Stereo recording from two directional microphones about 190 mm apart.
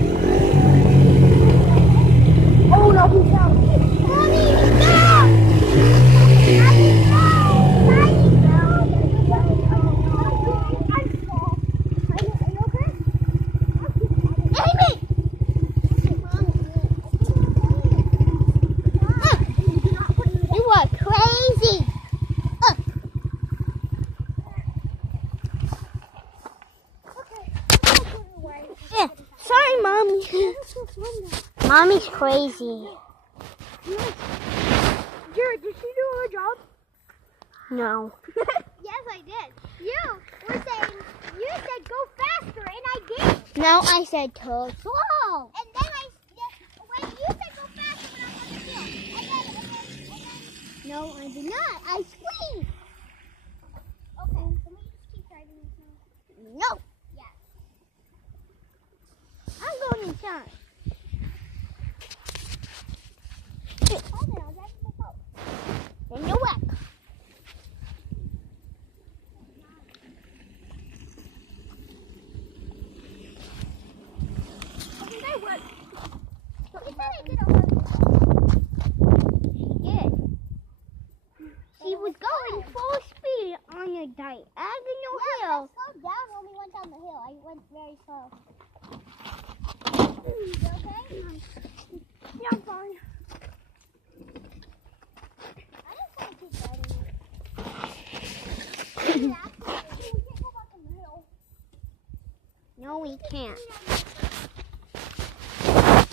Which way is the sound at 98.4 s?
20° right (ahead or behind).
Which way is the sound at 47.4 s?
45° right (ahead or behind).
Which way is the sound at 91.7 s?
35° left (ahead or behind).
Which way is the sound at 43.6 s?
40° left (ahead or behind).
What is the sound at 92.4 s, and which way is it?
Speech, 45° left (ahead or behind).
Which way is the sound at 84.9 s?
10° right (ahead or behind).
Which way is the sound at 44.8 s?
25° right (ahead or behind).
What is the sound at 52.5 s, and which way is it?
Splash, 40° right (ahead or behind).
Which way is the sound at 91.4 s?
55° left (ahead or behind).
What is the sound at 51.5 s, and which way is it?
A child's voice, 20° right (ahead or behind).